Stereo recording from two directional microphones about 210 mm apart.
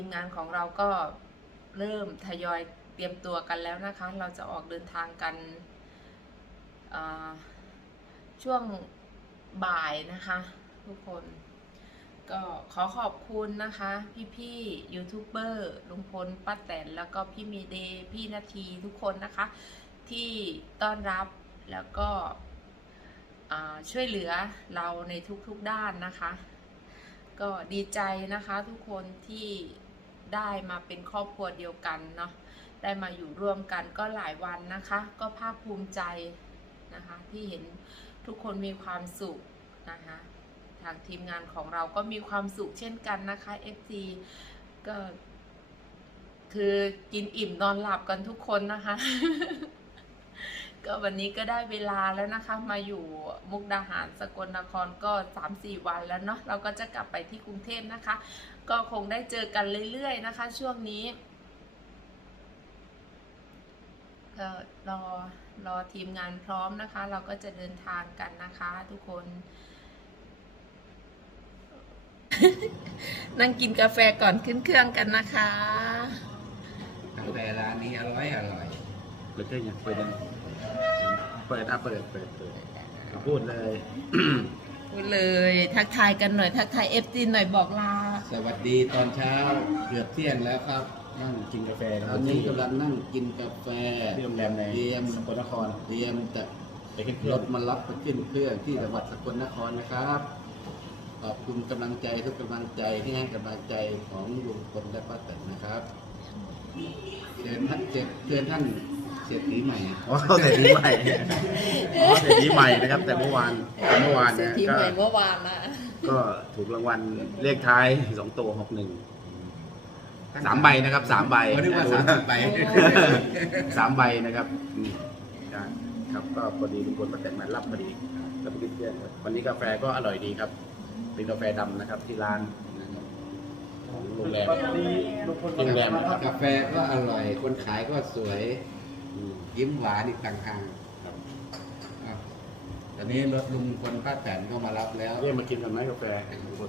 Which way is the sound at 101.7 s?
25° right (ahead or behind).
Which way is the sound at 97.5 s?
25° right (ahead or behind).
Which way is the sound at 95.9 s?
20° right (ahead or behind).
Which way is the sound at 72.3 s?
55° right (ahead or behind).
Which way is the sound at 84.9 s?
50° right (ahead or behind).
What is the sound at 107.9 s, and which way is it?
A man's voice, 25° right (ahead or behind).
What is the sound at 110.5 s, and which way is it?
A man's voice, 45° left (ahead or behind).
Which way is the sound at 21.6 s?
Centre (ahead or behind).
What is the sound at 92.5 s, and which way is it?
A man's voice, 25° right (ahead or behind).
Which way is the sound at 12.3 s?
Centre (ahead or behind).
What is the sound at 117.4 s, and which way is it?
A man's voice, centre (ahead or behind).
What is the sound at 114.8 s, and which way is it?
A man's voice, 40° left (ahead or behind).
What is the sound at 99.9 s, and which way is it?
A man's voice, 20° right (ahead or behind).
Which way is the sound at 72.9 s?
55° right (ahead or behind).